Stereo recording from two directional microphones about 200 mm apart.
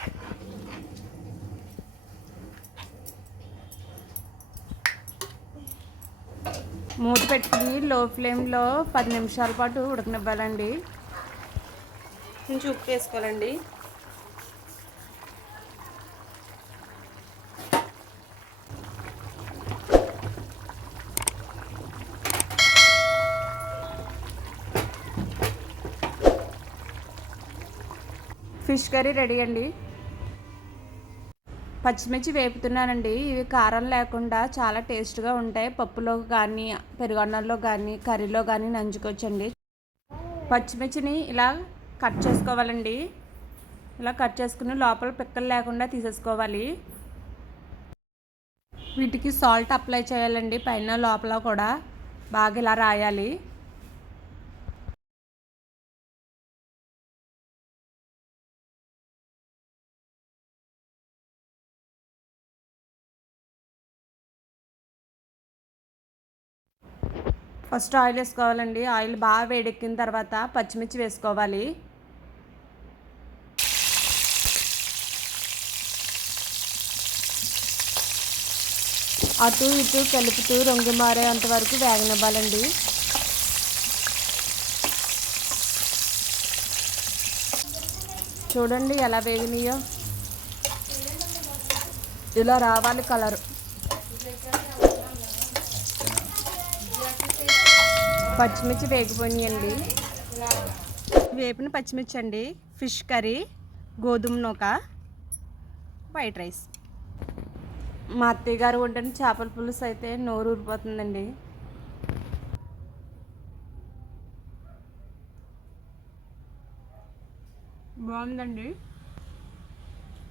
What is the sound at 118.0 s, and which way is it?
Speech, 5° right (ahead or behind).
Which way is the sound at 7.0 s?
15° left (ahead or behind).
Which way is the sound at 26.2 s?
Centre (ahead or behind).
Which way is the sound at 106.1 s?
5° left (ahead or behind).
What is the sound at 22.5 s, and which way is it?
Bell, centre (ahead or behind).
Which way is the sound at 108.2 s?
15° left (ahead or behind).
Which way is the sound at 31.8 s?
15° left (ahead or behind).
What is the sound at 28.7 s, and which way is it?
A woman's voice, 15° left (ahead or behind).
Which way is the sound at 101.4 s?
5° left (ahead or behind).